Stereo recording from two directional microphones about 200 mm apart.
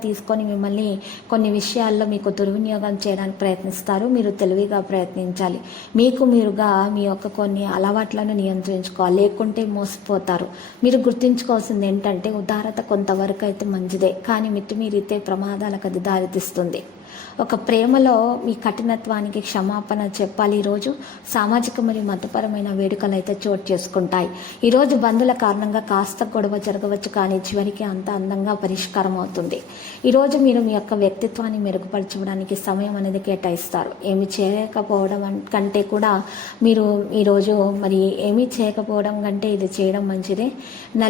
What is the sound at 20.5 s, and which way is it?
A woman's voice, 50° left (ahead or behind).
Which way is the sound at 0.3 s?
45° left (ahead or behind).